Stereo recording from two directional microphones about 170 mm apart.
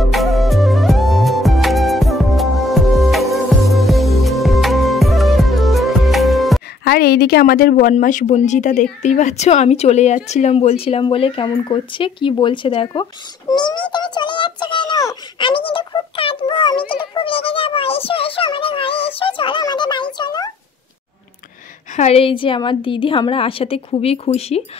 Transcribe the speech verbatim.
আর এইদিকে আমাদের বনমাস বঞ্জিতা দেখতেই পাচ্ছ, আমি চলে যাচ্ছিলাম বলছিলাম বলে কেমন করছে, কি বলছে দেখো। মিমি তুমি চলে যাচ্ছ কেন? আমি কিন্তু খুব কাঁদবো, আমি কিন্তু খুব রেগে যাব। এসো এসো আমাদের ঘরে এসো, চলো আমাদের বাড়ি চলো। আর এই যে আমার দিদি, আমরা আসাতে খুবই খুশি।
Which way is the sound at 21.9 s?
40° left (ahead or behind).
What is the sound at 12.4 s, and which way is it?
Speech, 30° left (ahead or behind).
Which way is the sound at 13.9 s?
25° left (ahead or behind).